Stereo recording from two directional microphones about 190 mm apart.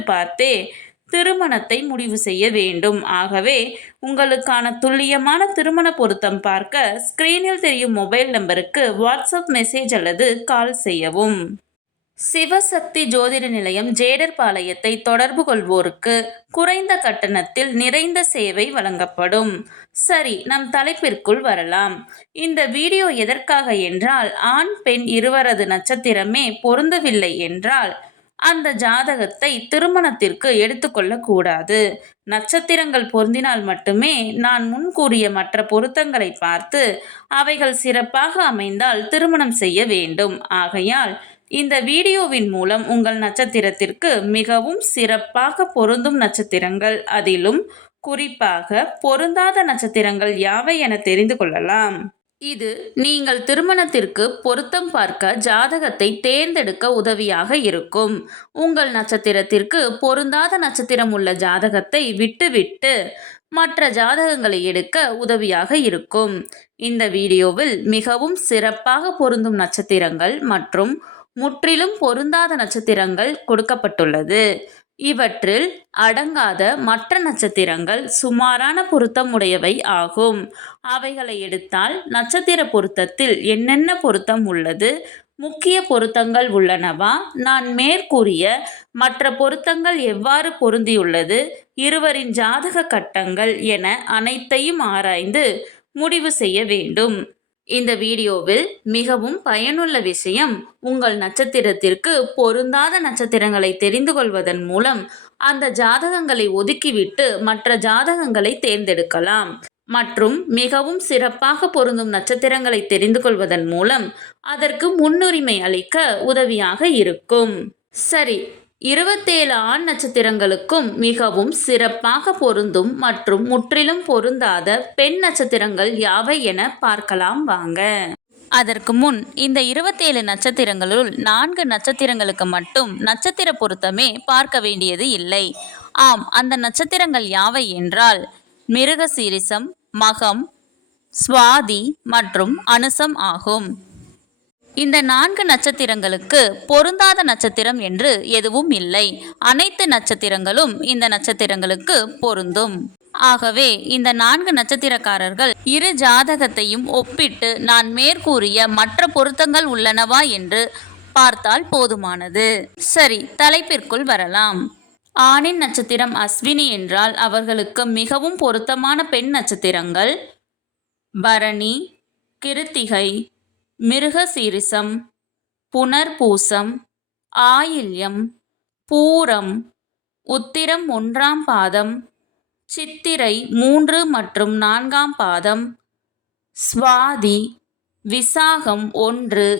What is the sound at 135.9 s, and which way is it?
A woman's voice, 50° left (ahead or behind).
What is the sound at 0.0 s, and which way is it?
A woman's voice, 50° left (ahead or behind).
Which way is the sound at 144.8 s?
50° left (ahead or behind).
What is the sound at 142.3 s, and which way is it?
A woman's voice, 55° left (ahead or behind).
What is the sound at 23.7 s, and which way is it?
A woman's voice, 45° left (ahead or behind).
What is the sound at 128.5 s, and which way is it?
A woman's voice, 60° left (ahead or behind).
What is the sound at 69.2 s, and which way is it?
A woman's voice, 30° left (ahead or behind).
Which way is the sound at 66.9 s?
45° left (ahead or behind).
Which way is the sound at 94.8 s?
40° left (ahead or behind).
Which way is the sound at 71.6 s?
35° left (ahead or behind).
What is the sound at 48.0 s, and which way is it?
A woman's voice, 45° left (ahead or behind).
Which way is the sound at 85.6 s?
35° left (ahead or behind).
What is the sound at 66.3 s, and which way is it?
Speech, 30° left (ahead or behind).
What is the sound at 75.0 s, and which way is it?
A woman's voice, 40° left (ahead or behind).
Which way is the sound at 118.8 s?
35° left (ahead or behind).